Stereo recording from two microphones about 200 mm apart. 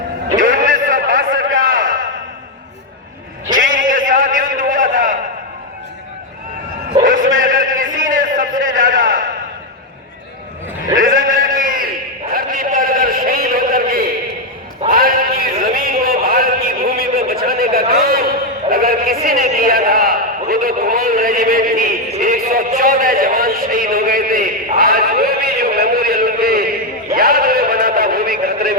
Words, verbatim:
जो उन्नीस सौ बासठ का चीन के साथ युद्ध हुआ था, उसमें अगर किसी ने सबसे ज्यादा रिजर्व की धरती पर अगर शहीद होकर के भारत की जमीन को, भारत की भूमि को बचाने का काम अगर किसी ने किया था, वो तो कुमाऊं रेजिमेंट थी। एक सौ चौदह जवान शहीद हो गए थे। आज वो भी जो मेमोरियल उनके याद में बना था, वो भी खतरे में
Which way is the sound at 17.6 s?
50° right (ahead or behind).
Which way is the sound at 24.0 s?
45° right (ahead or behind).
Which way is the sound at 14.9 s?
45° right (ahead or behind).